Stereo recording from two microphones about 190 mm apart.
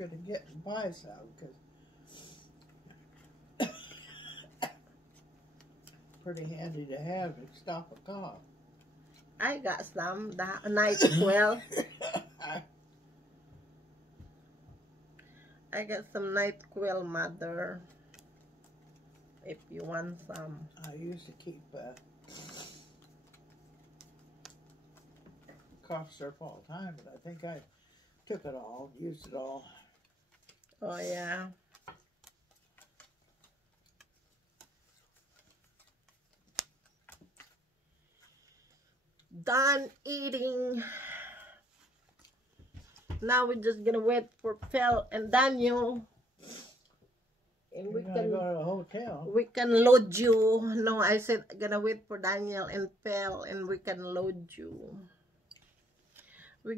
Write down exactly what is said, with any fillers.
to get my salad because pretty handy to have to stop a cough. I got some that night as well. I got some NyQuil, mother. If you want some. I used to keep uh, cough syrup all the time, but I think I took it all, used it all. Oh yeah. Done eating. Now we're just gonna wait for Phil and Daniel. And You're we can go to a hotel. We can load you. No, I said gonna wait for Daniel and Phil and we can load you.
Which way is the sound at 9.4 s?
10° right (ahead or behind).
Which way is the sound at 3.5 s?
25° left (ahead or behind).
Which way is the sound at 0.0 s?
25° left (ahead or behind).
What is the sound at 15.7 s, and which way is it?
Speech, 10° right (ahead or behind).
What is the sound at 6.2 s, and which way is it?
Speech, 25° left (ahead or behind).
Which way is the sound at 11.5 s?
20° left (ahead or behind).